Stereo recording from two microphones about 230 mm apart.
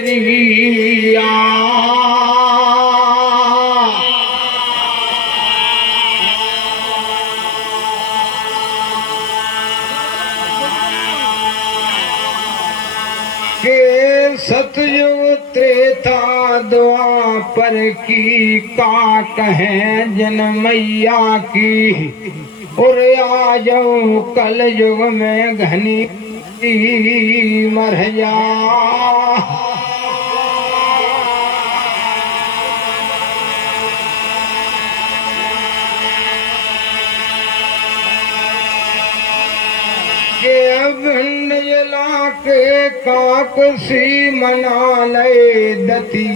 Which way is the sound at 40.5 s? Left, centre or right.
Centre.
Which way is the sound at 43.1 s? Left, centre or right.
Left.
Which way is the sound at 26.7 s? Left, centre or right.
Centre.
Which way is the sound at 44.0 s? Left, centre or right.
Centre.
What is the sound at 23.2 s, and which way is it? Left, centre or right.
Speech, centre.